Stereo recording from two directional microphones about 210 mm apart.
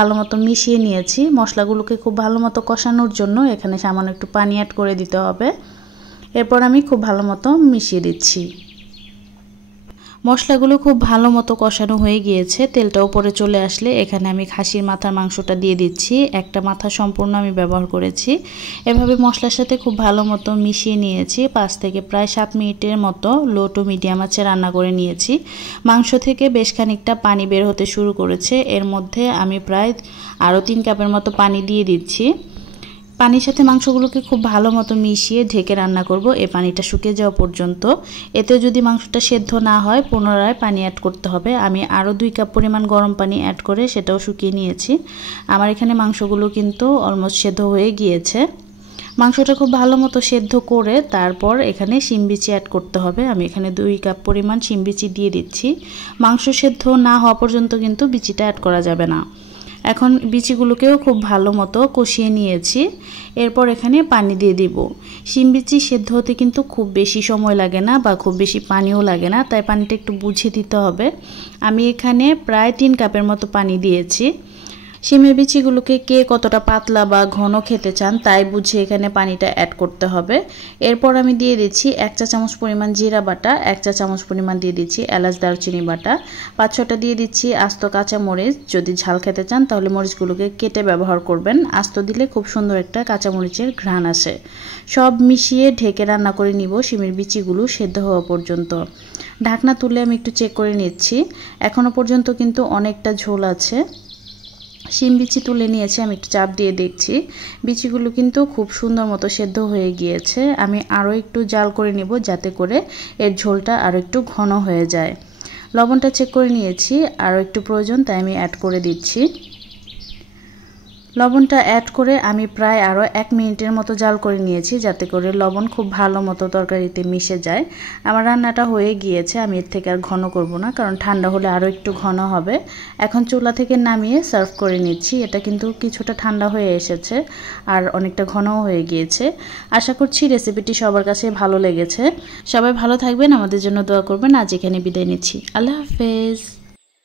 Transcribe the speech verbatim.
ভালো মতো মিশিয়ে নিয়েছি। মশলাগুলোকে খুব ভালো মতো কষানোর জন্য এখানে সামান্য একটু পানি অ্যাড করে দিতে হবে। এরপর আমি খুব ভালো মতো মিশিয়ে দিচ্ছি। মশলাগুলো খুব ভালো মতো কষানো হয়ে গিয়েছে। তেলটা উপরে চলে আসলে এখানে আমি খাসির মাথার মাংসটা দিয়ে দিচ্ছি। একটা মাথা সম্পূর্ণ আমি ব্যবহার করেছি। এভাবে মশলার সাথে খুব ভালো মতো মিশিয়ে নিয়েছি। পাঁচ থেকে প্রায় সাত মিনিটের মতো লো টু মিডিয়াম আঁচে রান্না করে নিয়েছি। মাংস থেকে বেশ খানিকটা পানি বের হতে শুরু করেছে। এর মধ্যে আমি প্রায় আরও তিন কাপের মতো পানি দিয়ে দিচ্ছি। পানির সাথে মাংসগুলোকে খুব ভালো মতো মিশিয়ে ঢেকে রান্না করব এই পানিটা শুকিয়ে যাওয়া পর্যন্ত। এতে যদি মাংসটা সেদ্ধ না হয় পুনরায় পানি অ্যাড করতে হবে। আমি আরও দুই কাপ পরিমাণ গরম পানি অ্যাড করে সেটাও শুকিয়ে নিয়েছি। আমার এখানে মাংসগুলো কিন্তু অলমোস্ট সেদ্ধ হয়ে গিয়েছে। মাংসটা খুব ভালো মতো সেদ্ধ করে তারপর এখানে শিমবিচি অ্যাড করতে হবে। আমি এখানে দুই কাপ পরিমাণ শিমবিচি দিয়ে দিচ্ছি। মাংস সেদ্ধ না হওয়া পর্যন্ত কিন্তু বিচিটা অ্যাড করা যাবে না। এখন বিচিগুলোকেও খুব ভালো মতো কষিয়ে নিয়েছি। এরপর এখানে পানি দিয়ে দিব। শিম বিচি সেদ্ধ হতে কিন্তু খুব বেশি সময় লাগে না বা খুব বেশি পানিও লাগে না, তাই পানিটা একটু বুঝে দিতে হবে। আমি এখানে প্রায় তিন কাপের মতো পানি দিয়েছি। শিমের বিচিগুলোকে কে কতটা পাতলা বা ঘন খেতে চান তাই বুঝে এখানে পানিটা অ্যাড করতে হবে। এরপর আমি দিয়ে দিচ্ছি এক চা চামচ পরিমাণ জিরা বাটা, এক চা চামচ পরিমাণ দিয়ে দিচ্ছি এলাচ দারচিনি বাটা, পাঁচ ছটা দিয়ে দিচ্ছি আস্ত কাঁচা মরিচ। যদি ঝাল খেতে চান তাহলে মরিচগুলোকে কেটে ব্যবহার করবেন। আস্ত দিলে খুব সুন্দর একটা কাঁচা মরিচের ঘ্রাণ আসে। সব মিশিয়ে ঢেকে রান্না করে নিব শিমের বিচিগুলো সেদ্ধ হওয়া পর্যন্ত। ঢাকনা তুলে আমি একটু চেক করে নিচ্ছি। এখনো পর্যন্ত কিন্তু অনেকটা ঝোল আছে। শিম বিচি তুলে নিয়েছি, আমি একটু চাপ দিয়ে দেখছি। বিচিগুলো কিন্তু খুব সুন্দর মতো সেদ্ধ হয়ে গিয়েছে। আমি আরও একটু জাল করে নিব যাতে করে এর ঝোলটা আরও একটু ঘন হয়ে যায়। লবণটা চেক করে নিয়েছি, আরও একটু প্রয়োজন তাই আমি অ্যাড করে দিচ্ছি। লবণটা অ্যাড করে আমি প্রায় আরও এক মিনিটের মতো জাল করে নিয়েছি যাতে করে লবণ খুব ভালো মতো তরকারিতে মিশে যায়। আমার রান্নাটা হয়ে গিয়েছে। আমি এর থেকে আর ঘন করব না, কারণ ঠান্ডা হলে আরও একটু ঘন হবে। এখন চুলা থেকে নামিয়ে সার্ভ করে নিচ্ছি। এটা কিন্তু কিছুটা ঠান্ডা হয়ে এসেছে আর অনেকটা ঘনও হয়ে গিয়েছে। আশা করছি রেসিপিটি সবার কাছে ভালো লেগেছে। সবাই ভালো থাকবেন, আমাদের জন্য দোয়া করবেন। আজ এখানে বিদায় নিচ্ছি। আল্লাহ হাফেজ।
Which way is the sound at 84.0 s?
25° right (ahead or behind).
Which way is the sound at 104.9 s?
25° right (ahead or behind).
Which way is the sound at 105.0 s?
25° right (ahead or behind).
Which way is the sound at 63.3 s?
35° right (ahead or behind).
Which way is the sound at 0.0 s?
25° right (ahead or behind).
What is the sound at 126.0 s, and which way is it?
Speech, 20° right (ahead or behind).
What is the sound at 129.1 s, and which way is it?
A woman's voice, 10° right (ahead or behind).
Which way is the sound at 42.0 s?
40° right (ahead or behind).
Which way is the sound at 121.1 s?
20° right (ahead or behind).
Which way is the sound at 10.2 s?
40° right (ahead or behind).